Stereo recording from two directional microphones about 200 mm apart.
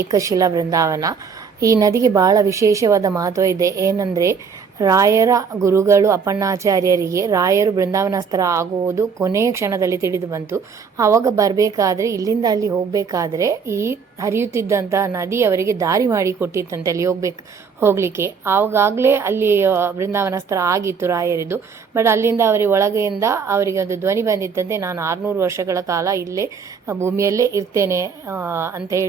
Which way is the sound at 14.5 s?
15° right (ahead or behind).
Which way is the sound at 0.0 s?
15° right (ahead or behind).